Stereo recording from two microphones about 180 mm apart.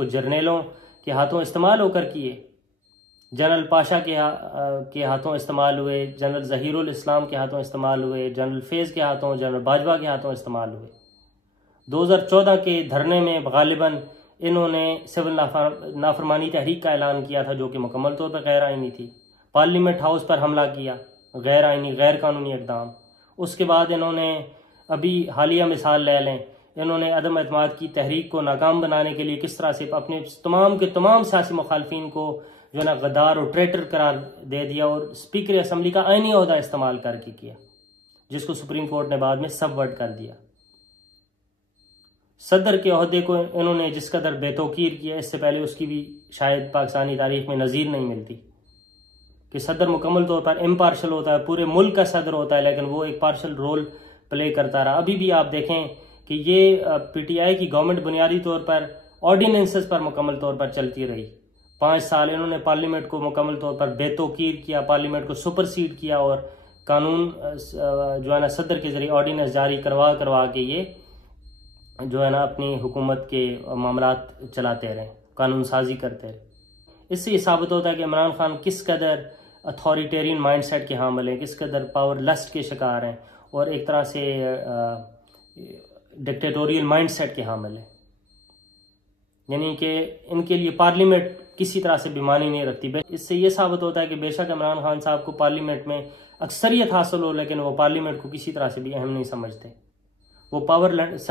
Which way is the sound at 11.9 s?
20° right (ahead or behind).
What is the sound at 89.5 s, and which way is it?
Speech, 15° right (ahead or behind).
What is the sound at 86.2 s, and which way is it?
Speech, 20° right (ahead or behind).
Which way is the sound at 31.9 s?
15° right (ahead or behind).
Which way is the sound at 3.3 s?
20° right (ahead or behind).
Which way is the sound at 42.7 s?
20° right (ahead or behind).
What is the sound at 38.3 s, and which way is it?
A man's voice, 20° right (ahead or behind).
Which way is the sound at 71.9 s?
20° right (ahead or behind).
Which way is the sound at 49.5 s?
15° right (ahead or behind).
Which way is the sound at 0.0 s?
20° right (ahead or behind).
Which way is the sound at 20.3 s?
20° right (ahead or behind).